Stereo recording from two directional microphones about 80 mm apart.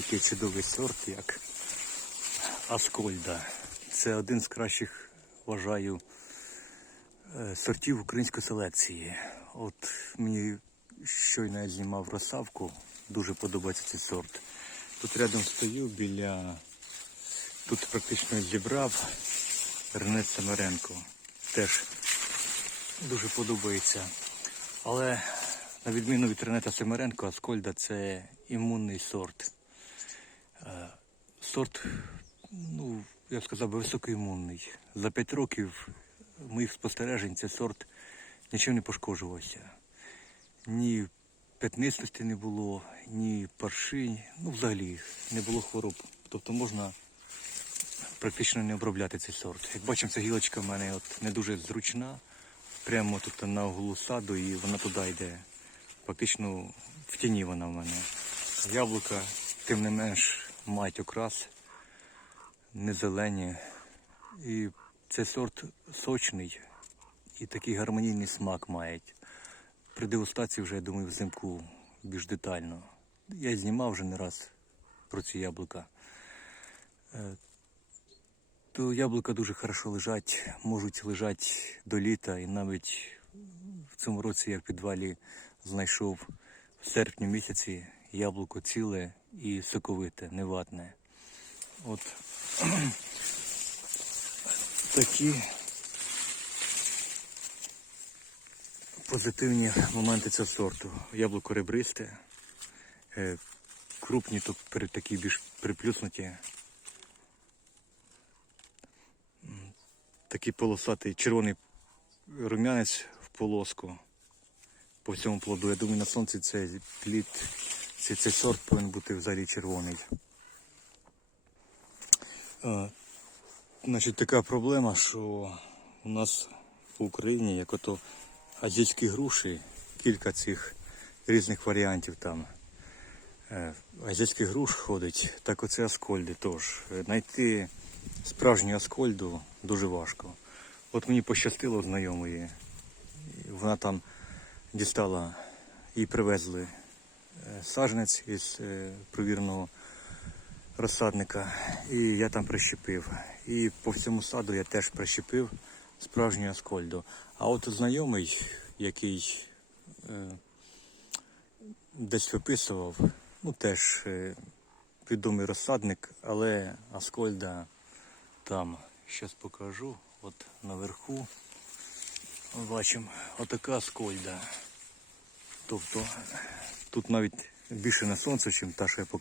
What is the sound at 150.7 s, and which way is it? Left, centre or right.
Speech, left.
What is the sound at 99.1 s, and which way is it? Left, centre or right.
Speech, left.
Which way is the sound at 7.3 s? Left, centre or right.
Left.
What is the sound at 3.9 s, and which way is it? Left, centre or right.
Speech, left.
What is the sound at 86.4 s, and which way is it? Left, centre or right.
Speech, left.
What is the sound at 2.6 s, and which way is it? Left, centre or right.
Speech, left.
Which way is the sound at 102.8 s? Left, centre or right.
Left.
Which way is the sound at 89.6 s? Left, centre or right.
Left.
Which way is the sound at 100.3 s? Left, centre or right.
Left.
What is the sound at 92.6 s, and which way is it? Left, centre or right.
Speech, centre.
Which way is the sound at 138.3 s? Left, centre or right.
Left.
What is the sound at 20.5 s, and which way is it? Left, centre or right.
Speech, centre.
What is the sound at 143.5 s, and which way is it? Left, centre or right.
Speech, left.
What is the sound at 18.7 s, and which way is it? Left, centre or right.
Speech, centre.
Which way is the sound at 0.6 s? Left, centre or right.
Left.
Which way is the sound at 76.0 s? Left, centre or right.
Left.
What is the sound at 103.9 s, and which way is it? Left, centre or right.
Speech, left.